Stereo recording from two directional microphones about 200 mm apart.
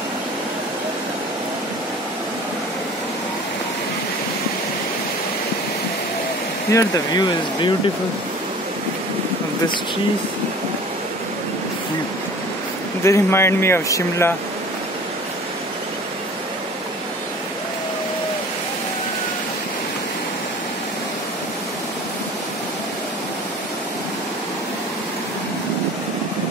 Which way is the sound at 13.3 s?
10° left (ahead or behind).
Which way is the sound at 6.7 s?
20° left (ahead or behind).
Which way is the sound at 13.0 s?
15° left (ahead or behind).